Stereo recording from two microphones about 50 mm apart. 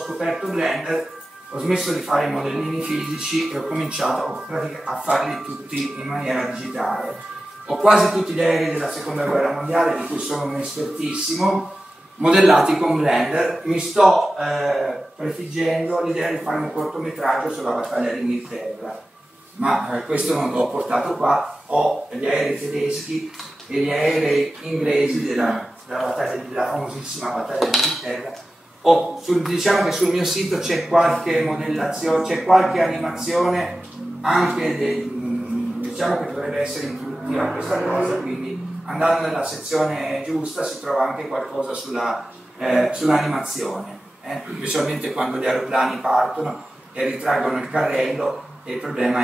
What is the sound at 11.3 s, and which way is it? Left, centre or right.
Speech, centre.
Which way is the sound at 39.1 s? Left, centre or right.
Centre.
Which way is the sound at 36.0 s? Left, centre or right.
Centre.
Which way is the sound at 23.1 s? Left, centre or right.
Centre.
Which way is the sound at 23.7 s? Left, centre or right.
Centre.